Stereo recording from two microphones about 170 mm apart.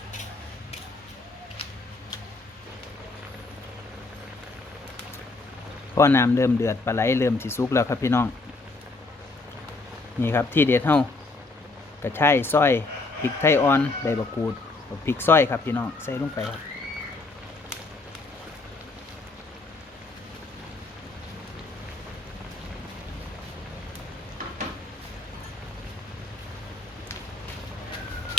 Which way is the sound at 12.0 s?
15° left (ahead or behind).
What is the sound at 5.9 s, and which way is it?
Speech, 15° left (ahead or behind).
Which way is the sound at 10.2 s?
15° left (ahead or behind).